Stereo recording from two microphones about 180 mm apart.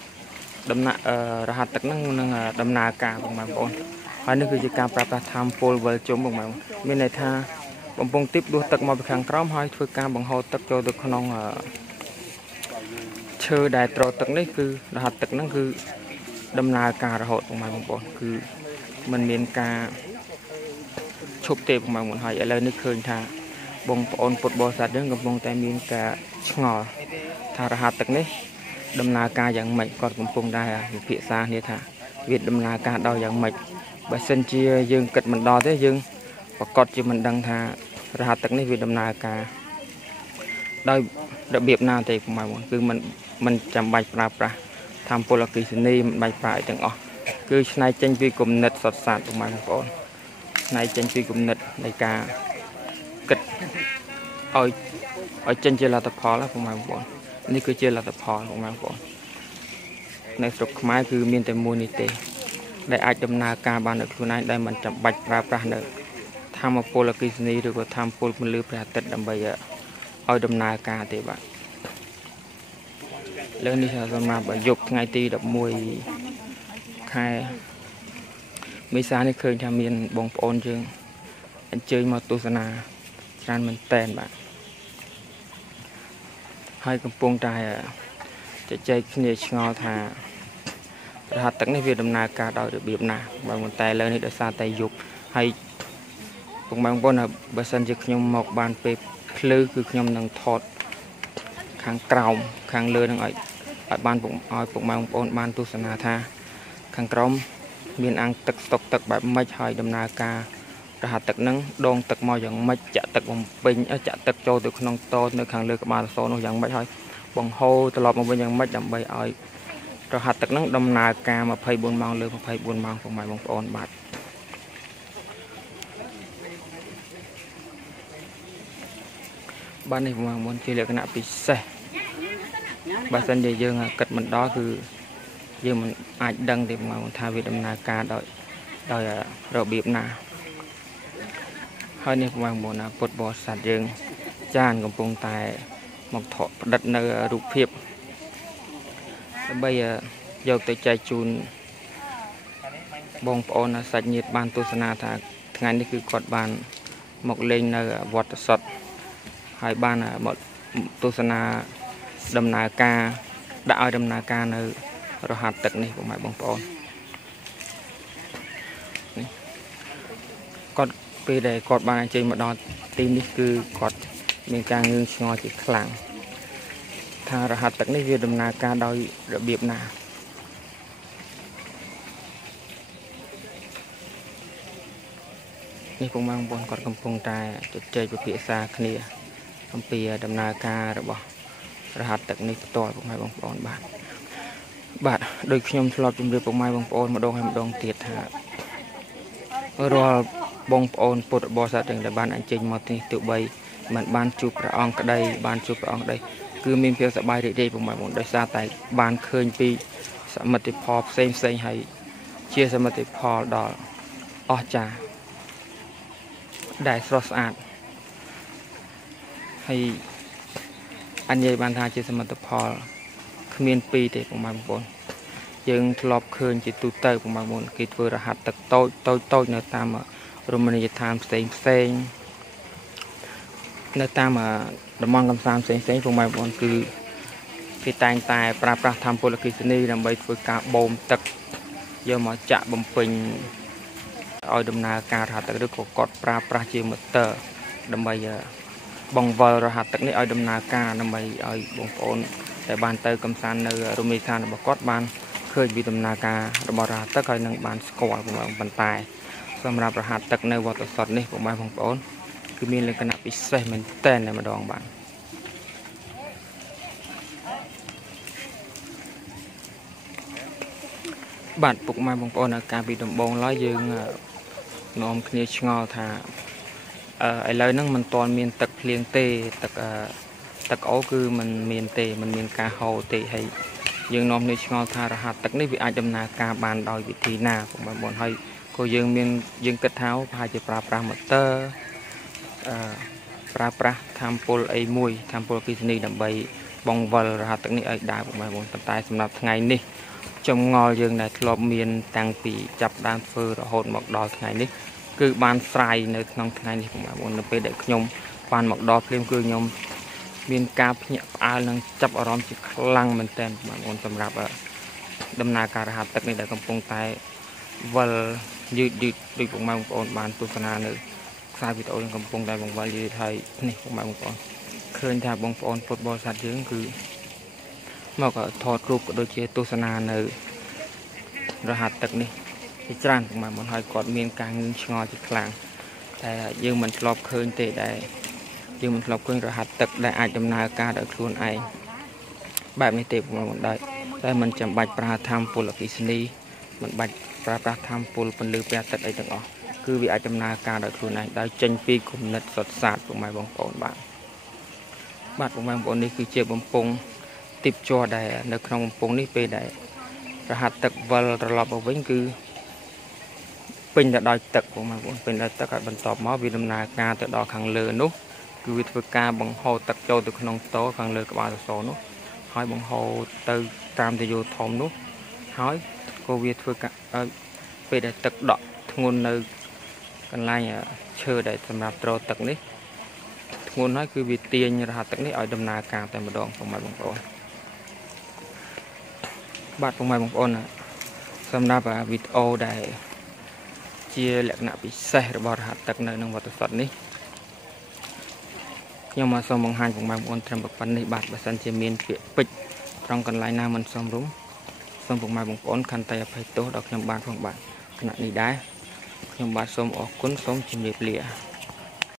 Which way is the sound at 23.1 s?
Centre (ahead or behind).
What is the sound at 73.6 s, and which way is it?
Speech, centre (ahead or behind).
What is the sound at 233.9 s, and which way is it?
Speech, 5° right (ahead or behind).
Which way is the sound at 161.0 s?
Centre (ahead or behind).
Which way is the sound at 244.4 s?
Centre (ahead or behind).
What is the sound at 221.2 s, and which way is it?
Speech, centre (ahead or behind).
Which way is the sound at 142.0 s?
Centre (ahead or behind).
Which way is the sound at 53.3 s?
5° left (ahead or behind).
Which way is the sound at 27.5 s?
5° left (ahead or behind).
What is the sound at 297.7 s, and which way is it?
Speech, centre (ahead or behind).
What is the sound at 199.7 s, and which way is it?
Speech, centre (ahead or behind).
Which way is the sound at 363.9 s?
10° left (ahead or behind).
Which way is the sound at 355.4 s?
5° left (ahead or behind).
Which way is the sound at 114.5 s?
Centre (ahead or behind).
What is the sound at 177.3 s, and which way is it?
Speech, 15° right (ahead or behind).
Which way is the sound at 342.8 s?
Centre (ahead or behind).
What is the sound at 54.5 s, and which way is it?
Speech, centre (ahead or behind).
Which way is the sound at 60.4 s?
5° left (ahead or behind).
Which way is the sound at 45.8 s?
5° left (ahead or behind).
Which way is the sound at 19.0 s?
5° left (ahead or behind).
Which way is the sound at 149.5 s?
5° left (ahead or behind).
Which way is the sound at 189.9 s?
Centre (ahead or behind).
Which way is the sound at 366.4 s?
Centre (ahead or behind).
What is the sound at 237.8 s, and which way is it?
Speech, 5° left (ahead or behind).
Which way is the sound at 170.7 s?
5° right (ahead or behind).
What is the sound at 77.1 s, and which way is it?
Speech, 5° left (ahead or behind).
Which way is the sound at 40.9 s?
10° left (ahead or behind).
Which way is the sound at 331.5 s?
Centre (ahead or behind).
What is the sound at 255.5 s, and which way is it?
Speech, 15° left (ahead or behind).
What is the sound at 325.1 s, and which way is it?
Speech, 5° left (ahead or behind).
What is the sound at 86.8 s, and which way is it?
Speech, centre (ahead or behind).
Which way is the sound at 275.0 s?
5° left (ahead or behind).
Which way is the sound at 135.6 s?
5° left (ahead or behind).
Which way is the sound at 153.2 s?
Centre (ahead or behind).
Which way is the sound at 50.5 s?
20° right (ahead or behind).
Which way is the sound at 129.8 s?
5° left (ahead or behind).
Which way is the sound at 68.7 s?
Centre (ahead or behind).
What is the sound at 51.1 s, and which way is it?
Speech, 5° left (ahead or behind).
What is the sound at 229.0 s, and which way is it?
Speech, centre (ahead or behind).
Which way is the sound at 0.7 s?
5° left (ahead or behind).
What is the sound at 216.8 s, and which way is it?
Speech, 5° left (ahead or behind).